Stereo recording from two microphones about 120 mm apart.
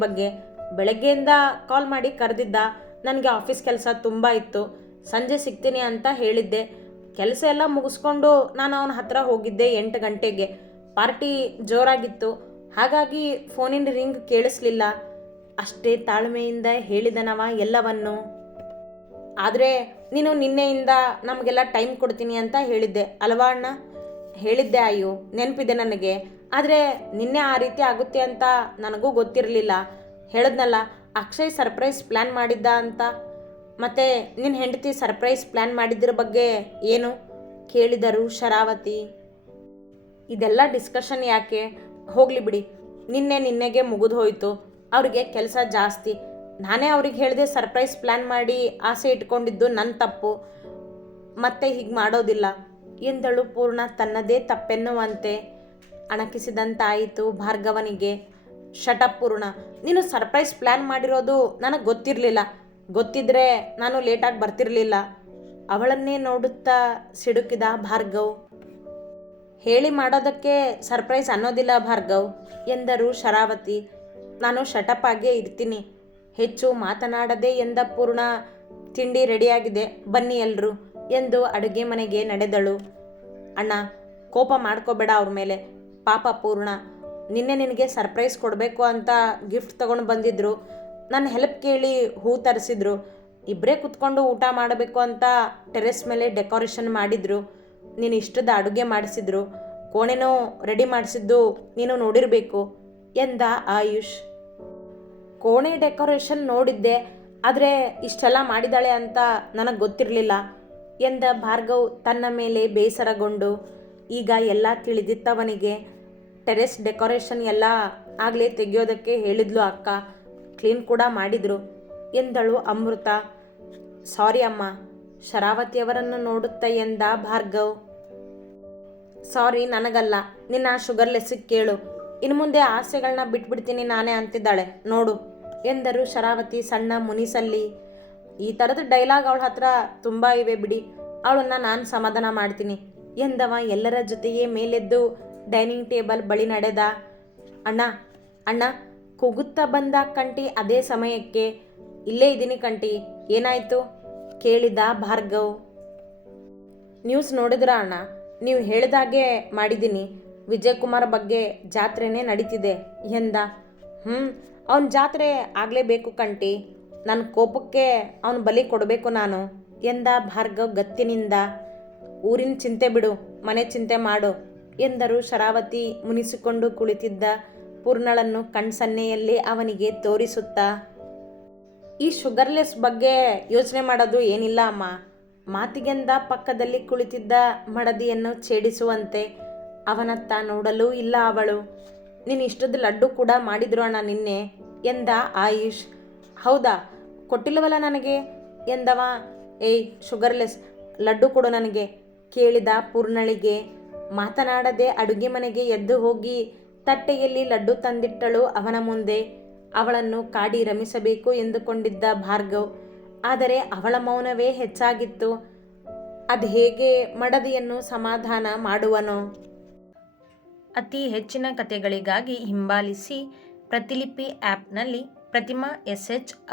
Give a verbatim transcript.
ಬಗ್ಗೆ ಬೆಳಗ್ಗೆಯಿಂದ ಕಾಲ್ ಮಾಡಿ ಕರೆದಿದ್ದ. ನನಗೆ ಆಫೀಸ್ ಕೆಲಸ ತುಂಬ ಇತ್ತು, ಸಂಜೆ ಸಿಗ್ತೀನಿ ಅಂತ ಹೇಳಿದ್ದೆ. ಕೆಲಸ ಎಲ್ಲ ಮುಗಿಸ್ಕೊಂಡು ನಾನು ಅವನ ಹತ್ರ ಹೋಗಿದ್ದೆ ಎಂಟು ಗಂಟೆಗೆ. ಪಾರ್ಟಿ ಜೋರಾಗಿತ್ತು, ಹಾಗಾಗಿ ಫೋನಿನ ರಿಂಗ್ ಕೇಳಿಸ್ಲಿಲ್ಲ. ಅಷ್ಟೇ ತಾಳ್ಮೆಯಿಂದ ಹೇಳಿದನವ ಎಲ್ಲವನ್ನು. ಆದರೆ ನೀನು ನಿನ್ನೆಯಿಂದ ನಮಗೆಲ್ಲ ಟೈಮ್ ಕೊಡ್ತೀನಿ ಅಂತ ಹೇಳಿದ್ದೆ ಅಲ್ವಾ ಅಣ್ಣ? ಹೇಳಿದ್ದೆ ಅಯ್ಯೋ, ನೆನಪಿದೆ ನನಗೆ. ಆದರೆ ನಿನ್ನೆ ಆ ರೀತಿ ಆಗುತ್ತೆ ಅಂತ ನನಗೂ ಗೊತ್ತಿರಲಿಲ್ಲ. ಹೇಳಿದ್ನಲ್ಲ, ಅಕ್ಷಯ್ ಸರ್ಪ್ರೈಸ್ ಪ್ಲ್ಯಾನ್ ಮಾಡಿದ್ದ ಅಂತ. ಮತ್ತು ನಿನ್ನ ಹೆಂಡತಿ ಸರ್ಪ್ರೈಸ್ ಪ್ಲ್ಯಾನ್ ಮಾಡಿದ್ರ ಬಗ್ಗೆ ಏನು ಕೇಳಿದರು ಶರಾವತಿ. ಇದೆಲ್ಲ ಡಿಸ್ಕಷನ್ ಯಾಕೆ, ಹೋಗಲಿ ಬಿಡಿ. ನಿನ್ನೆ ನಿನ್ನೆಗೆ ಮುಗಿದು ಹೋಯಿತು. ಅವ್ರಿಗೆ ಕೆಲಸ ಜಾಸ್ತಿ. ನಾನೇ ಅವ್ರಿಗೆ ಹೇಳಿದೆ ಸರ್ಪ್ರೈಸ್ ಪ್ಲ್ಯಾನ್ ಮಾಡಿ ಆಸೆ ಇಟ್ಕೊಂಡಿದ್ದು ನನ್ನ ತಪ್ಪು, ಮತ್ತೆ ಹೀಗೆ ಮಾಡೋದಿಲ್ಲ ಎಂದಳು ಪೂರ್ಣ ತನ್ನದೇ ತಪ್ಪೆನ್ನುವಂತೆ. ಅಣಕಿಸಿದಂತಾಯಿತು ಭಾರ್ಗವನಿಗೆ. ಶಟಪ್ ಪೂರ್ಣ, ನೀನು ಸರ್ಪ್ರೈಸ್ ಪ್ಲ್ಯಾನ್ ಮಾಡಿರೋದು ನನಗೆ ಗೊತ್ತಿರಲಿಲ್ಲ. ಗೊತ್ತಿದ್ದರೆ ನಾನು ಲೇಟಾಗಿ ಬರ್ತಿರಲಿಲ್ಲ. ಅವಳನ್ನೇ ನೋಡುತ್ತಾ ಸಿಡುಕಿದ ಭಾರ್ಗವ್. ಹೇಳಿ ಮಾಡೋದಕ್ಕೆ ಸರ್ಪ್ರೈಸ್ ಅನ್ನೋದಿಲ್ಲ ಭಾರ್ಗವ್ ಎಂದರು ಶರಾವತಿ. ನಾನು ಶಟಪ್ ಆಗೇ ಇರ್ತೀನಿ, ಹೆಚ್ಚು ಮಾತನಾಡದೆ ಎಂದ ಪೂರ್ಣ. ತಿಂಡಿ ರೆಡಿಯಾಗಿದೆ, ಬನ್ನಿ ಎಲ್ಲರೂ ಎಂದು ಅಡುಗೆ ಮನೆಗೆ ನಡೆದಳು. ಅಣ್ಣ, ಕೋಪ ಮಾಡ್ಕೋಬೇಡ ಅವ್ರ ಮೇಲೆ. ಪಾಪ ಪೂರ್ಣ, ನಿನ್ನೆ ನಿನಗೆ ಸರ್ಪ್ರೈಸ್ ಕೊಡಬೇಕು ಅಂತ ಗಿಫ್ಟ್ ತೊಗೊಂಡು ಬಂದಿದ್ರು. ನನ್ನ ಹೆಲ್ಪ್ ಕೇಳಿ ಹೂ ತರಿಸಿದ್ರು. ಇಬ್ಬರೇ ಕುತ್ಕೊಂಡು ಊಟ ಮಾಡಬೇಕು ಅಂತ ಟೆರೆಸ್ ಮೇಲೆ ಡೆಕೋರೇಷನ್ ಮಾಡಿದರು. ನೀನು ಇಷ್ಟದ ಅಡುಗೆ ಮಾಡಿಸಿದ್ರು. ಕೋಣೆನೂ ರೆಡಿ ಮಾಡಿಸಿದ್ದು ನೀನು ನೋಡಿರಬೇಕು ಎಂದ ಆಯುಷ್. ಕೋಣೆ ಡೆಕೋರೇಷನ್ ನೋಡಿದ್ದೆ, ಆದರೆ ಇಷ್ಟೆಲ್ಲ ಮಾಡಿದಾಳೆ ಅಂತ ನನಗೆ ಗೊತ್ತಿರಲಿಲ್ಲ ಎಂದ ಭಾರ್ಗವ್ ತನ್ನ ಮೇಲೆ ಬೇಸರಗೊಂಡು. ಈಗ ಎಲ್ಲ ತಿಳಿದಿತ್ತವನಿಗೆ. ಟೆರೆಸ್ ಡೆಕೋರೇಷನ್ ಎಲ್ಲ ಆಗಲೇ ತೆಗೆಯೋದಕ್ಕೆ ಹೇಳಿದ್ಲು ಅಕ್ಕ. ಕ್ಲೀನ್ ಕೂಡ ಮಾಡಿದರು ಎಂದಳು ಅಮೃತ. ಸಾರಿ ಅಮ್ಮ, ಶರಾವತಿಯವರನ್ನು ನೋಡುತ್ತಾ ಎಂದ ಭಾರ್ಗವ್. ಸಾರಿ ನನಗಲ್ಲ, ನಿನ್ನ ಶುಗರ್ಲೆಸ್ಸಿಗೆ ಕೇಳು. ಇನ್ನು ಮುಂದೆ ಆಸೆಗಳನ್ನ ಬಿಟ್ಬಿಡ್ತೀನಿ ನಾನೇ ಅಂತಿದ್ದಾಳೆ ನೋಡು ಎಂದರು ಶರಾವತಿ ಸಣ್ಣ ಮುನಿಸಲ್ಲಿ. ಈ ಥರದ ಡೈಲಾಗ್ ಅವಳ ಹತ್ರ ತುಂಬ ಇವೆ ಬಿಡಿ, ಅವಳನ್ನು ನಾನು ಸಮಾಧಾನ ಮಾಡ್ತೀನಿ ಎಂದವ ಎಲ್ಲರ ಜೊತೆಯೇ ಮೇಲೆದ್ದು ಡೈನಿಂಗ್ ಟೇಬಲ್ ಬಳಿ ನಡೆದ. ಅಣ್ಣ ಅಣ್ಣ ಕೂಗುತ್ತಾ ಬಂದ ಕಂಟಿ ಅದೇ ಸಮಯಕ್ಕೆ. ಇಲ್ಲೇ ಇದ್ದೀನಿ ಕಂಟಿ, ಏನಾಯಿತು ಕೇಳಿದ ಭಾರ್ಗವ್. ನ್ಯೂಸ್ ನೋಡಿದ್ರ ಅಣ್ಣ? ನೀವು ಹೇಳಿದಾಗೆ ಮಾಡಿದ್ದೀನಿ. ವಿಜಯ್ ಕುಮಾರ್ ಬಗ್ಗೆ ಜಾತ್ರೆನೇ ನಡೀತಿದೆ ಎಂದ. ಹ್ಞೂ ಅವನ ಜಾತ್ರೆ ಆಗಲೇಬೇಕು ಕಂಟಿ. ನನ್ನ ಕೋಪಕ್ಕೆ ಅವನ ಬಲಿ ಕೊಡಬೇಕು ನಾನು ಎಂದ ಭಾರ್ಗವ್ ಗತ್ತಿನಿಂದ. ಊರಿನ ಚಿಂತೆ ಬಿಡು, ಮನೆ ಚಿಂತೆ ಮಾಡು ಎಂದರು ಶರಾವತಿ ಮುನಿಸಿಕೊಂಡು ಕುಳಿತಿದ್ದ ಪೂರ್ಣಳನ್ನು ಕಣ್ಸನ್ನೆಯಲ್ಲಿ ಅವನಿಗೆ ತೋರಿಸುತ್ತಾ. ಈ ಶುಗರ್ಲೆಸ್ ಬಗ್ಗೆ ಯೋಚನೆ ಮಾಡೋದು ಏನಿಲ್ಲ ಅಮ್ಮ. ಮಾತಿಗೆಂದ ಪಕ್ಕದಲ್ಲಿ ಕುಳಿತಿದ್ದ ಮಡದಿಯನ್ನು ಛೇಡಿಸುವಂತೆ. ಅವನತ್ತ ನೋಡಲೂ ಇಲ್ಲ ಅವಳು. ನೀನು ಇಷ್ಟದ ಲಡ್ಡು ಕೂಡ ಮಾಡಿದ್ರು ಅಣ್ಣ ನಿನ್ನೆ ಎಂದ ಆಯುಷ್. ಹೌದಾ, ಕೊಟ್ಟಿಲ್ಲವಲ್ಲ ನನಗೆ ಎಂದವ. ಏಯ್ ಶುಗರ್ಲೆಸ್ ಲಡ್ಡು ಕೊಡು ನನಗೆ ಕೇಳಿದ ಪೂರ್ಣಳಿಗೆ. ಮಾತನಾಡದೆ ಅಡುಗೆ ಮನೆಗೆ ಎದ್ದು ಹೋಗಿ ತಟ್ಟೆಯಲ್ಲಿ ಲಡ್ಡು ತಂದಿಟ್ಟಳು ಅವನ ಮುಂದೆ. ಅವಳನ್ನು ಕಾಡಿ ರಮಿಸಬೇಕು ಎಂದುಕೊಂಡಿದ್ದ ಭಾರ್ಗವ್. ಆದರೆ ಅವಳ ಮೌನವೇ ಹೆಚ್ಚಾಗಿತ್ತು. ಅದು ಹೇಗೆ ಮಡದಿಯನ್ನು ಸಮಾಧಾನ ಮಾಡುವನೋ? ಅತಿ ಹೆಚ್ಚಿನ ಕಥೆಗಳಿಗಾಗಿ ಹಿಂಬಾಲಿಸಿ ಪ್ರತಿಲಿಪಿ ಆ್ಯಪ್ನಲ್ಲಿ ಪ್ರತಿಮಾ ಎಸ್ ಎಚ್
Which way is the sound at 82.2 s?
20° left (ahead or behind).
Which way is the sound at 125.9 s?
15° left (ahead or behind).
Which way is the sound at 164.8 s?
25° left (ahead or behind).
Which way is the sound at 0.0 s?
20° left (ahead or behind).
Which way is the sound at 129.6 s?
25° left (ahead or behind).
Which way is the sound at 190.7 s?
25° left (ahead or behind).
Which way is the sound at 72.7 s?
20° left (ahead or behind).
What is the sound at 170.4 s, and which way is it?
A woman's voice, 20° left (ahead or behind).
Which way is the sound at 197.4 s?
15° right (ahead or behind).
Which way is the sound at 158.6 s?
25° left (ahead or behind).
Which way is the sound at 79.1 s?
25° left (ahead or behind).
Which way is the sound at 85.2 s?
20° left (ahead or behind).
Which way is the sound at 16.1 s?
15° left (ahead or behind).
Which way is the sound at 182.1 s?
15° left (ahead or behind).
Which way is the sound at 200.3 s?
25° left (ahead or behind).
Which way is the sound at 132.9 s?
25° left (ahead or behind).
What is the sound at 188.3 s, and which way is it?
A woman's voice, 25° left (ahead or behind).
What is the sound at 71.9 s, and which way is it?
A woman's voice, centre (ahead or behind).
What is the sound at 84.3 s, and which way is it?
A woman's voice, 5° right (ahead or behind).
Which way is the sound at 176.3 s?
25° left (ahead or behind).